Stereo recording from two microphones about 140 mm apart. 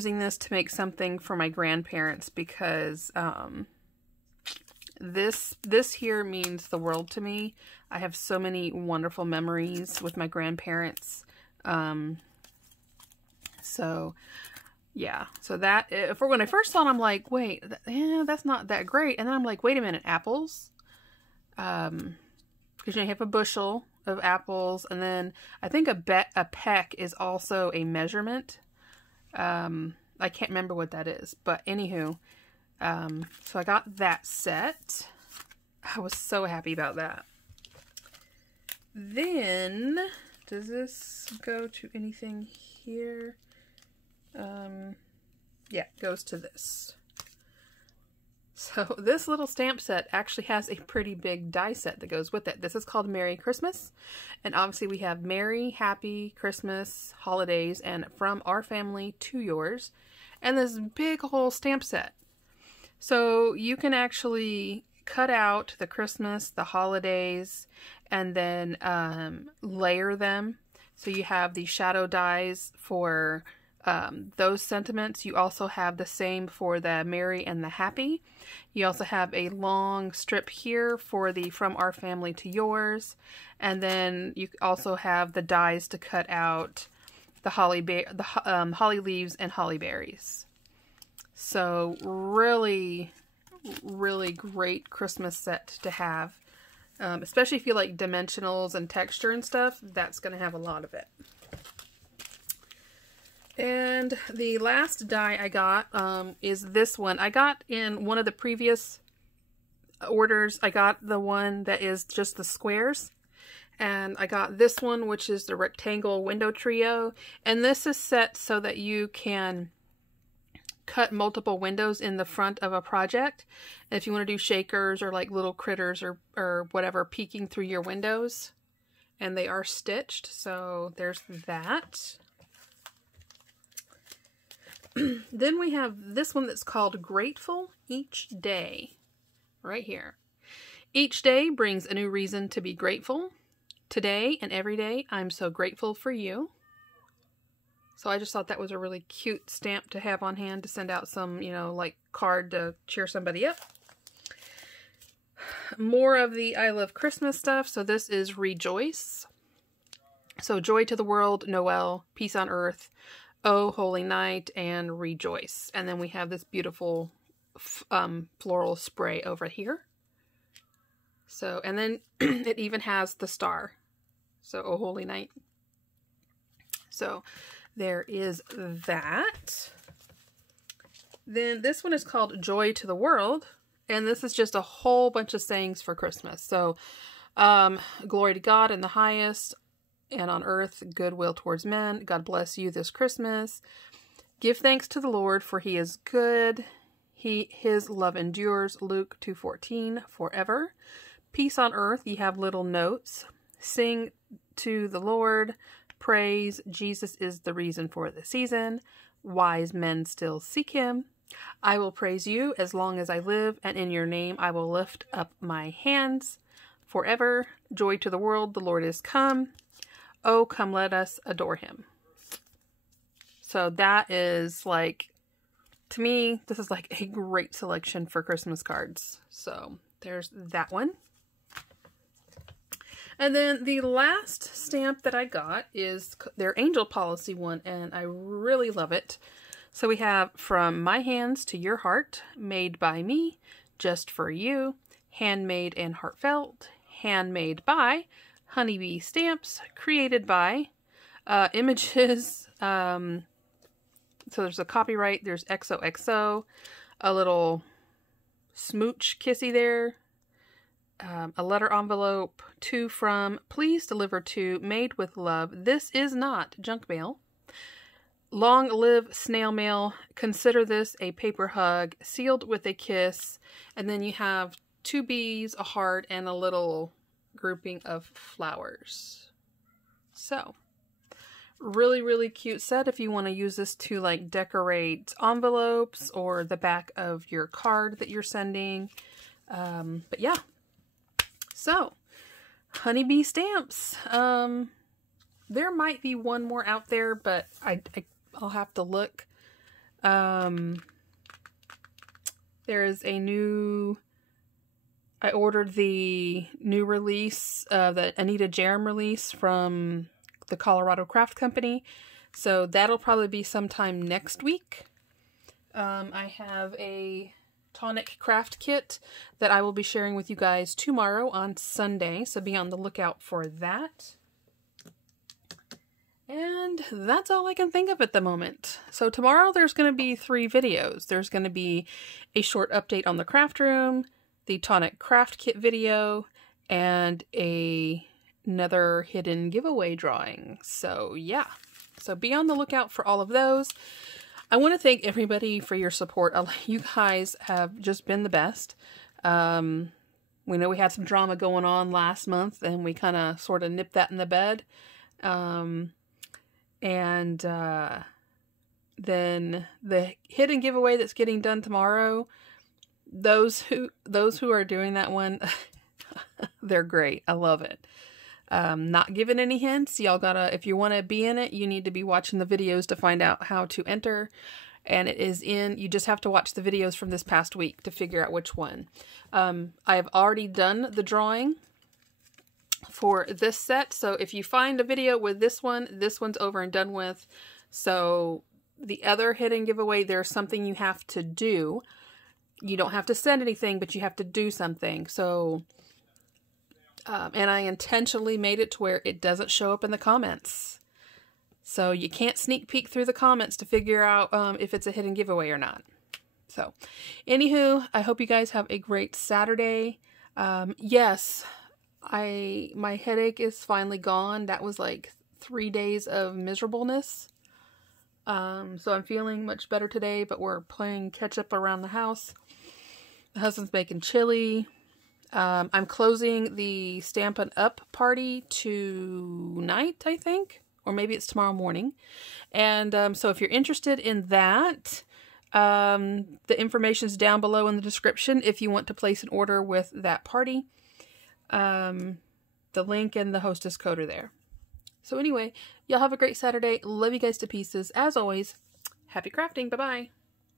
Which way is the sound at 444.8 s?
35° right (ahead or behind).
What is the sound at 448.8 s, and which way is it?
Speech, 15° right (ahead or behind).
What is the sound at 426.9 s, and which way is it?
Speech, 30° right (ahead or behind).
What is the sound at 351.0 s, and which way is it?
Speech, 65° right (ahead or behind).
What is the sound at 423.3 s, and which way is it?
A woman's voice, 35° right (ahead or behind).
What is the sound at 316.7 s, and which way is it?
Speech, 25° right (ahead or behind).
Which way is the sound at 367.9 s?
40° right (ahead or behind).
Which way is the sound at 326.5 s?
50° right (ahead or behind).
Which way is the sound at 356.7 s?
45° right (ahead or behind).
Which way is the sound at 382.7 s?
25° right (ahead or behind).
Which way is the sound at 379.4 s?
30° right (ahead or behind).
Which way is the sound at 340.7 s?
50° right (ahead or behind).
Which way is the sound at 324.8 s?
5° right (ahead or behind).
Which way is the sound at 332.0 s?
50° right (ahead or behind).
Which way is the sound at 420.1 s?
30° right (ahead or behind).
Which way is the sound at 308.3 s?
55° right (ahead or behind).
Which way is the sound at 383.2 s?
5° right (ahead or behind).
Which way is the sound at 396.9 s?
25° right (ahead or behind).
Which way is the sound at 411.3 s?
25° right (ahead or behind).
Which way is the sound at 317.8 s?
55° right (ahead or behind).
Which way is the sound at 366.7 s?
75° right (ahead or behind).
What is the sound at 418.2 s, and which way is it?
Speech, 40° right (ahead or behind).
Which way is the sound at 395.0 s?
30° right (ahead or behind).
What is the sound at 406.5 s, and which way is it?
Speech, 55° right (ahead or behind).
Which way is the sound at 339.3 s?
65° right (ahead or behind).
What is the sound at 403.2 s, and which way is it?
Speech, 40° right (ahead or behind).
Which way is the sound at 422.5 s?
55° right (ahead or behind).